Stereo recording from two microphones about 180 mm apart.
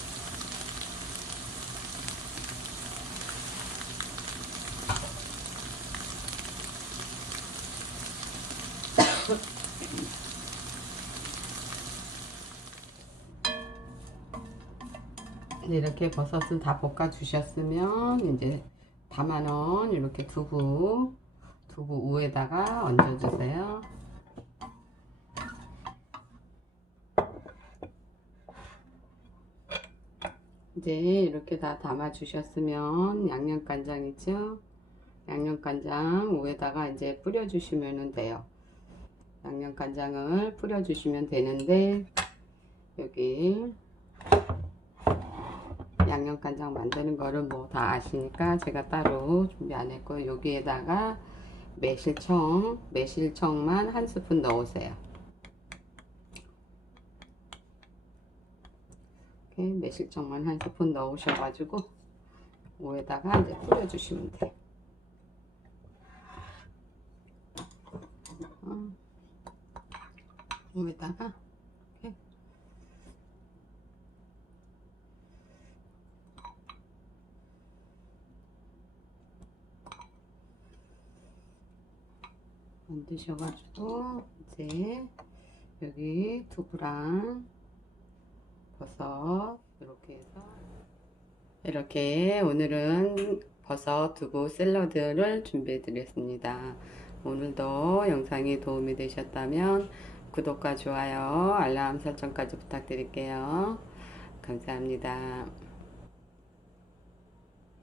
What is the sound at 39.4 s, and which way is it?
Speech, 15° left (ahead or behind).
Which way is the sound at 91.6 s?
5° left (ahead or behind).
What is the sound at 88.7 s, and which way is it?
Speech, 10° left (ahead or behind).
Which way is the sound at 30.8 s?
10° left (ahead or behind).